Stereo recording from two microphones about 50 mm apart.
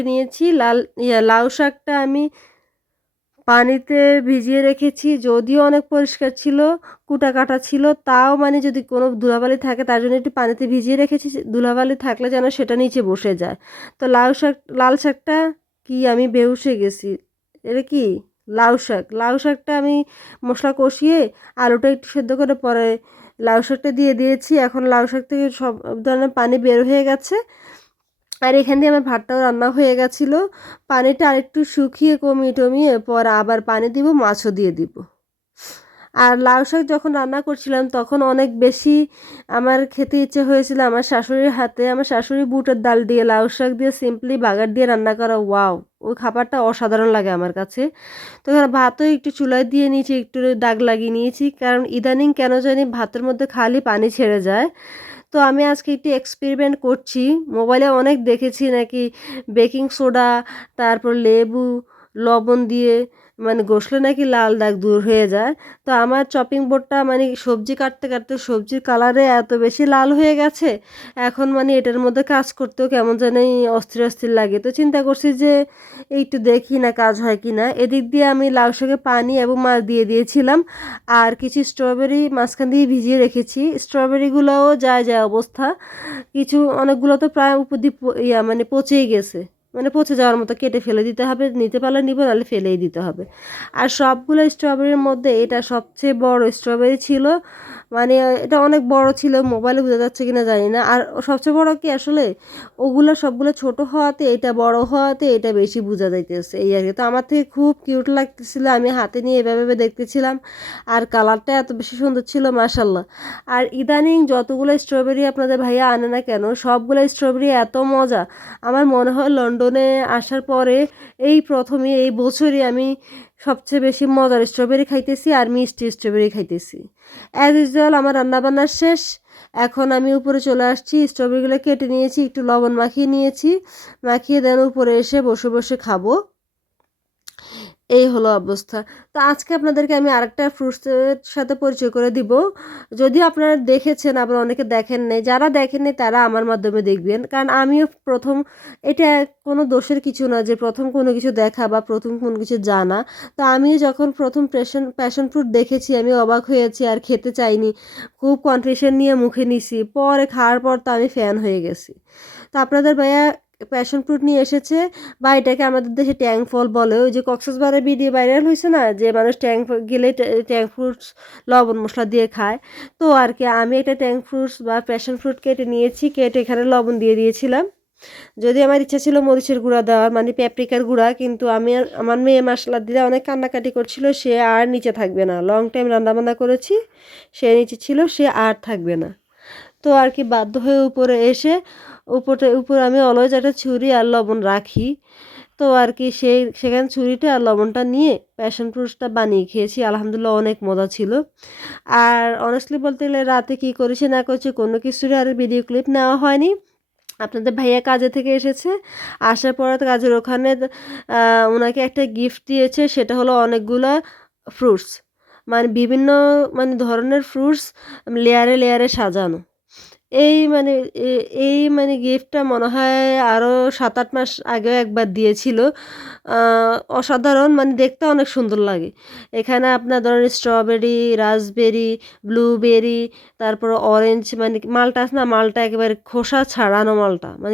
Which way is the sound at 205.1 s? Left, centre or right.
Left.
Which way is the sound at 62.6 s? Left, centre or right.
Left.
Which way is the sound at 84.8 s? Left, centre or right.
Left.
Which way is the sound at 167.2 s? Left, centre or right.
Left.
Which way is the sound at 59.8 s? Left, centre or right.
Centre.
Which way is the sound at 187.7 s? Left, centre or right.
Right.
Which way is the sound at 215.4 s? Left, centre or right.
Left.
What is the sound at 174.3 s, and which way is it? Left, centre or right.
Speech, left.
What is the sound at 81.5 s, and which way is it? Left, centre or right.
Speech, left.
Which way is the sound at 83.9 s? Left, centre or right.
Left.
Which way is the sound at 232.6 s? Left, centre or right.
Left.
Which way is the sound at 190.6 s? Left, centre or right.
Centre.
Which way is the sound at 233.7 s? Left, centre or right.
Centre.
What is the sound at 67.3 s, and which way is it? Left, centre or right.
Speech, centre.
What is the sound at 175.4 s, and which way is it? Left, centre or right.
Speech, left.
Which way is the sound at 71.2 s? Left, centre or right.
Left.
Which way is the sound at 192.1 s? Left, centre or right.
Left.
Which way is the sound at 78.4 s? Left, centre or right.
Left.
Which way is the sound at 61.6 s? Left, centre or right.
Left.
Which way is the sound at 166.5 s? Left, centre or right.
Left.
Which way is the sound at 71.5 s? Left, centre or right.
Left.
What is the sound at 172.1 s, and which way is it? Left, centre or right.
Speech, left.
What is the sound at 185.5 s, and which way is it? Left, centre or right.
Speech, right.